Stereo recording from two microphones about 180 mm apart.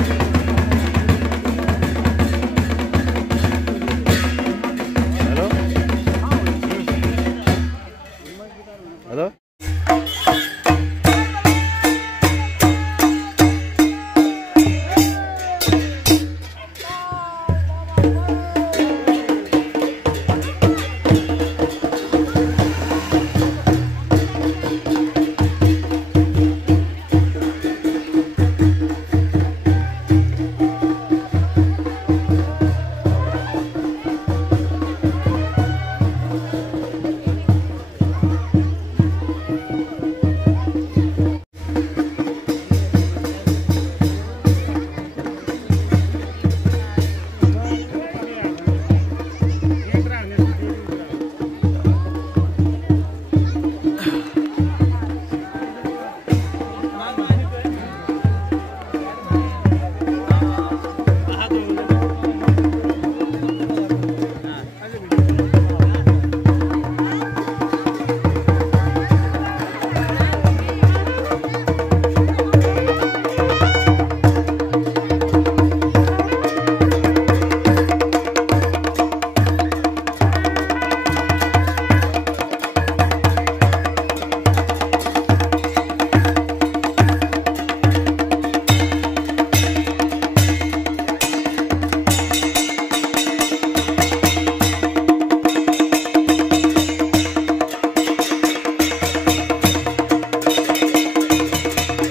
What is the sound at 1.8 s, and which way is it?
Music, centre (ahead or behind).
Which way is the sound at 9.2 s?
10° right (ahead or behind).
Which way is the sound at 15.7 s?
40° right (ahead or behind).